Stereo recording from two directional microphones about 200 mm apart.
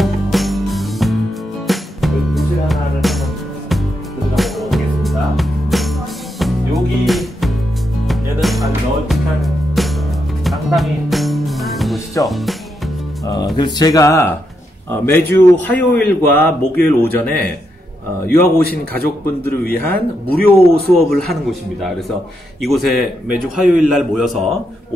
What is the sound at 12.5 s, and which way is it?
Music, centre (ahead or behind).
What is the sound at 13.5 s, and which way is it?
A man's voice, 20° left (ahead or behind).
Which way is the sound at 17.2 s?
45° left (ahead or behind).